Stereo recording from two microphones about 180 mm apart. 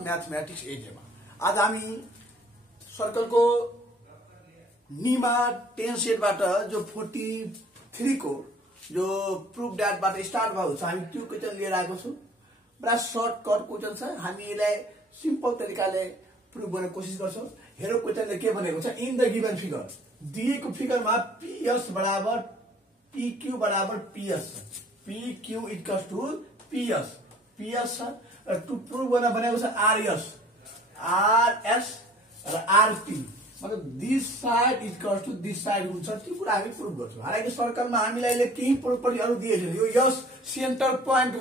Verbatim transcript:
Mathematics एजेमा आज हामी सर्कलको नीमा ten सेटबाट जो फोर्टी थ्री को जो प्रूफ दैटबाट स्टार्ट भएको छ हामी त्यो क्वेशन लिएर आएको छु। बडा सर्टकट क्वेशन छ, हामी यसलाई सिम्पल तरिकाले प्रूफ गर्ने कोसिस गर्छौं। हेरो क्वेशनले के भनेको छ, इन द गिवन फिगर दिएको फिगरमा पीएस बराबर पीक्यू बराबर PS PQ equals to PS PS raw to proof गर्न भनेको छ आरएस आरएस र आरपी मतलब this side equals to this side हुन्छ। त्यो कुरा हामी प्रूफ गर्छौं। हालाकि सर्कलमा हामीलाई केही प्रोपर्टी अरु दिएको छ। यो यस सेन्टर पोइन्ट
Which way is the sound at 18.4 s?
15° right (ahead or behind).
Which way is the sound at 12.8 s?
20° right (ahead or behind).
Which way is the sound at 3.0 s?
15° left (ahead or behind).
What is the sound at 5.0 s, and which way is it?
A man's voice, 15° left (ahead or behind).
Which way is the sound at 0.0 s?
10° left (ahead or behind).